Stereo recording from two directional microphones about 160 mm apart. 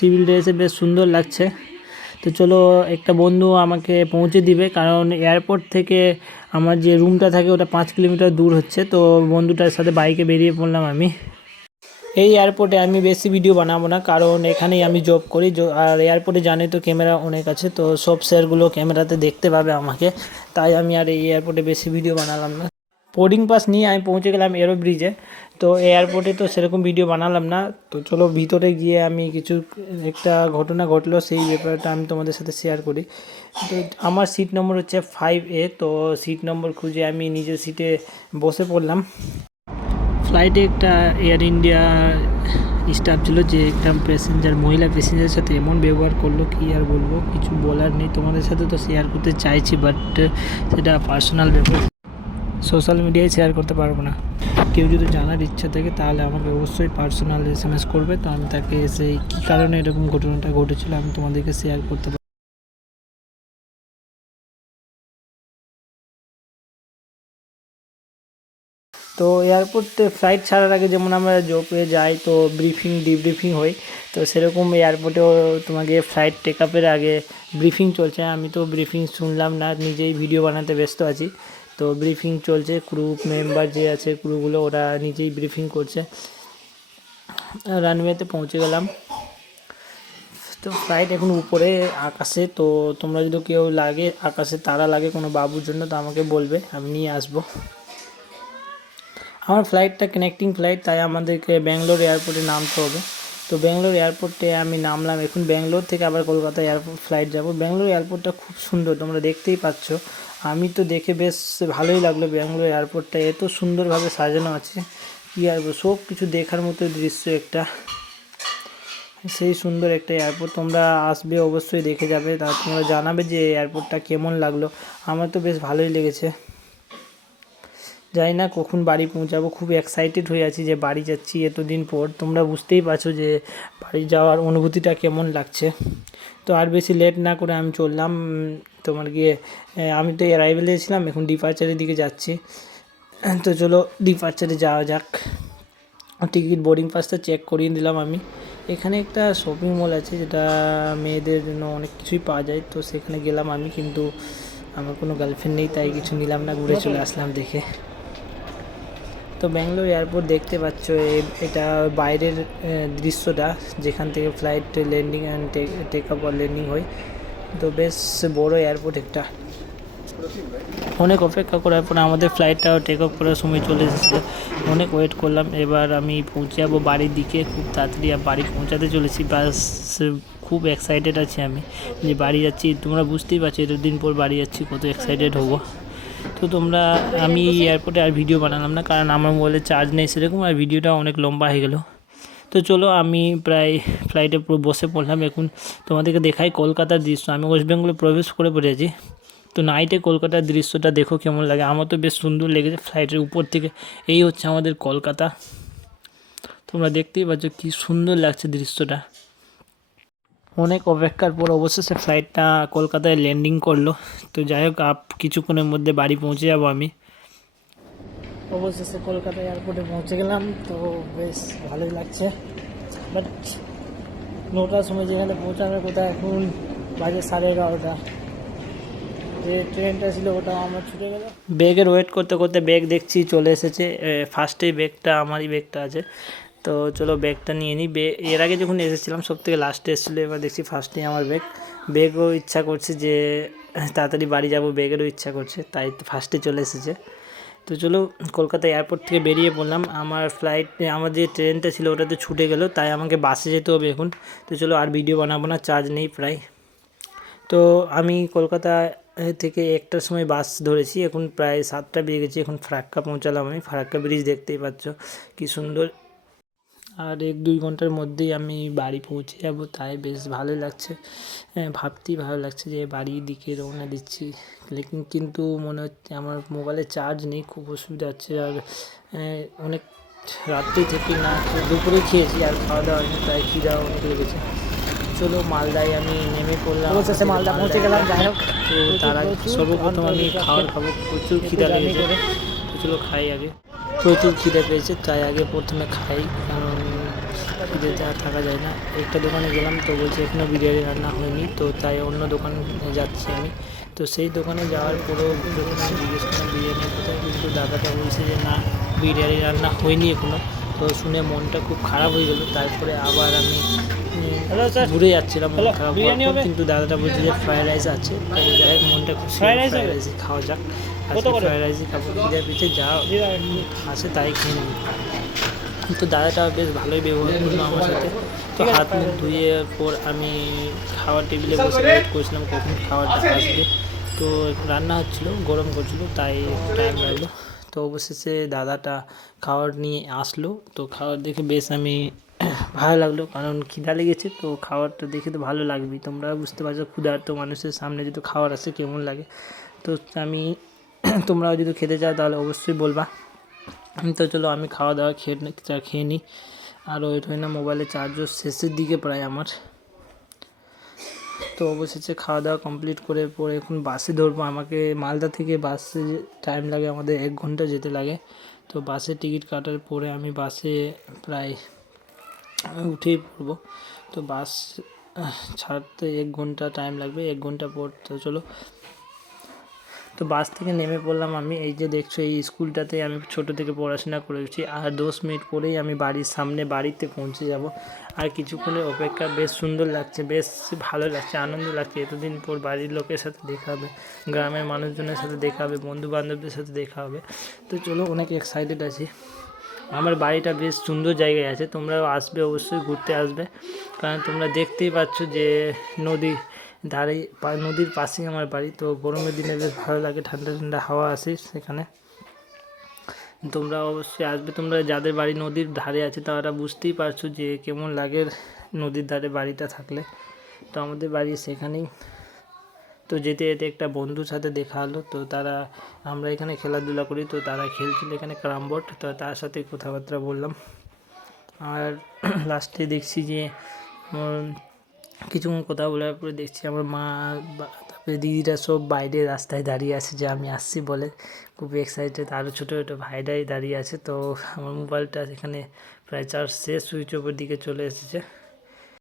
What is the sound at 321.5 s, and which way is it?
Speech, 35° left (ahead or behind).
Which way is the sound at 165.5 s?
20° left (ahead or behind).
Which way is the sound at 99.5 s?
25° left (ahead or behind).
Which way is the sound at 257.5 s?
30° left (ahead or behind).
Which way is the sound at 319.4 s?
45° right (ahead or behind).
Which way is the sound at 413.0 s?
20° left (ahead or behind).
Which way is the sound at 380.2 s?
15° left (ahead or behind).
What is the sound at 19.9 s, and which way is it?
Speech, 25° left (ahead or behind).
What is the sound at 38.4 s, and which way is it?
Speech, 25° left (ahead or behind).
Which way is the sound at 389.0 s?
10° left (ahead or behind).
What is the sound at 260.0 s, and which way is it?
Speech, 20° left (ahead or behind).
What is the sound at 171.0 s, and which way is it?
Speech, 50° left (ahead or behind).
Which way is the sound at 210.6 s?
30° left (ahead or behind).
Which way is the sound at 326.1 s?
30° left (ahead or behind).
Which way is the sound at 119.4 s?
20° left (ahead or behind).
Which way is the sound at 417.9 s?
20° left (ahead or behind).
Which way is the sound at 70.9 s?
15° left (ahead or behind).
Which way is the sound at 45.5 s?
70° left (ahead or behind).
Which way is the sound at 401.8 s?
10° left (ahead or behind).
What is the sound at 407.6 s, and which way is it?
Speech, 10° left (ahead or behind).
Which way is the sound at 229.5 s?
20° right (ahead or behind).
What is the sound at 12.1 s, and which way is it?
Speech, 35° left (ahead or behind).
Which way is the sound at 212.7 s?
25° left (ahead or behind).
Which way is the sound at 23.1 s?
35° left (ahead or behind).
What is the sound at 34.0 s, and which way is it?
Speech, 15° left (ahead or behind).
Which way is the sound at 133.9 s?
30° left (ahead or behind).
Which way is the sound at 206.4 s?
35° left (ahead or behind).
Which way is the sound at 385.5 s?
15° left (ahead or behind).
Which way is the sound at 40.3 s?
80° left.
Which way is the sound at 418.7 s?
15° left (ahead or behind).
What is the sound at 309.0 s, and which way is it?
Speech, 50° left (ahead or behind).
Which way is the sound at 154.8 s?
30° left (ahead or behind).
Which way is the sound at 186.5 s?
40° left (ahead or behind).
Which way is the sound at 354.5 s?
20° left (ahead or behind).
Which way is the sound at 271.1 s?
35° left (ahead or behind).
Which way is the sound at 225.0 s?
25° right (ahead or behind).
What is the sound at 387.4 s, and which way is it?
Speech, 25° left (ahead or behind).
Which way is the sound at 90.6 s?
25° left (ahead or behind).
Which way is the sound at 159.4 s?
25° left (ahead or behind).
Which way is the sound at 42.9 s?
60° left (ahead or behind).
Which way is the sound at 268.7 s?
40° left (ahead or behind).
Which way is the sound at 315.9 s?
25° right (ahead or behind).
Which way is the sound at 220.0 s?
25° right (ahead or behind).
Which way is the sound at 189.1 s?
45° left (ahead or behind).